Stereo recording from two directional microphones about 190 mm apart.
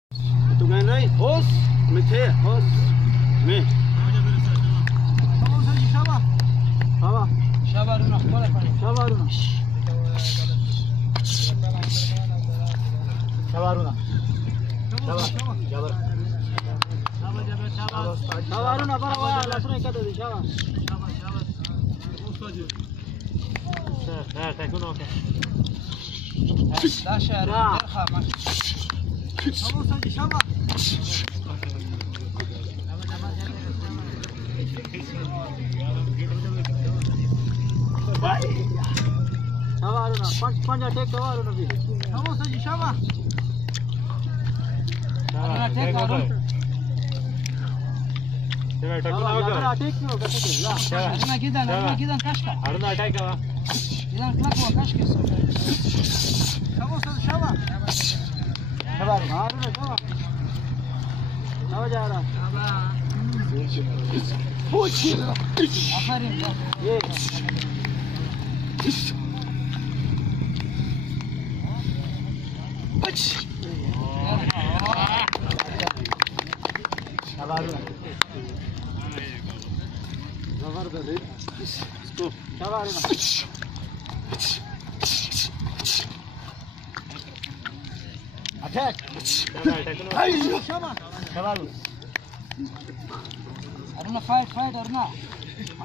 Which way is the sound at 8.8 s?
Centre (ahead or behind).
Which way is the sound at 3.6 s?
20° left (ahead or behind).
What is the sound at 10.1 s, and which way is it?
Music, centre (ahead or behind).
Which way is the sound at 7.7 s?
15° right (ahead or behind).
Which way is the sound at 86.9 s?
5° left (ahead or behind).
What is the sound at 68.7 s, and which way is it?
Speech, 5° left (ahead or behind).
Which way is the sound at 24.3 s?
10° left (ahead or behind).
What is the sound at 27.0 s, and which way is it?
Speech, 20° right (ahead or behind).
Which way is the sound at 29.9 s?
10° left (ahead or behind).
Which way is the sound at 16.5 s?
5° right (ahead or behind).